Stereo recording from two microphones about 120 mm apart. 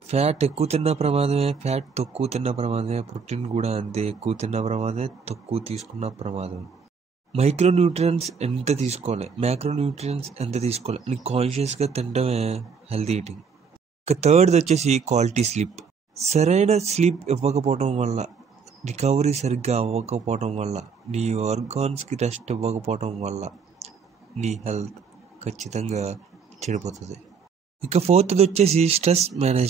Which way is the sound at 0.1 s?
60° right (ahead or behind).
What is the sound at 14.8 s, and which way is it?
Speech, 70° right (ahead or behind).